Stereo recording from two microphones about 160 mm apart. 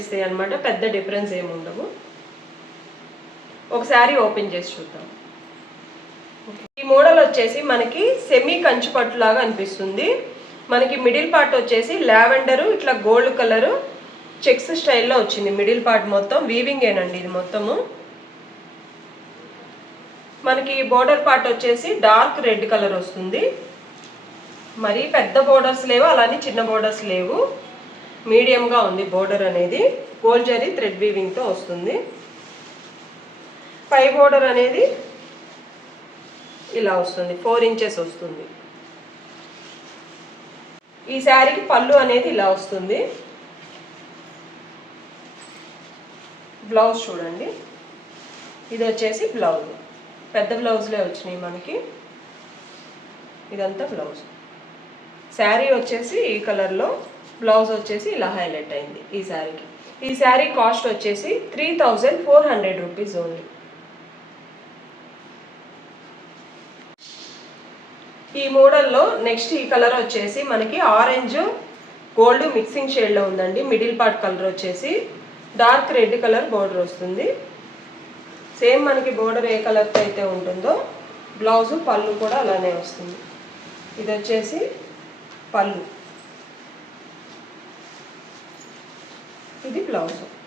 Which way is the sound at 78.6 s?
5° left (ahead or behind).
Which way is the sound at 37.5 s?
Centre (ahead or behind).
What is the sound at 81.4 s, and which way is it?
Speech, 5° left (ahead or behind).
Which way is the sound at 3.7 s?
5° left (ahead or behind).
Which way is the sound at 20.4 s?
Centre (ahead or behind).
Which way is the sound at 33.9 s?
10° left (ahead or behind).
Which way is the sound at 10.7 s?
Centre (ahead or behind).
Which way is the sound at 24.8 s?
20° left (ahead or behind).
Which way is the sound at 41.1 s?
15° left (ahead or behind).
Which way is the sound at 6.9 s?
10° left (ahead or behind).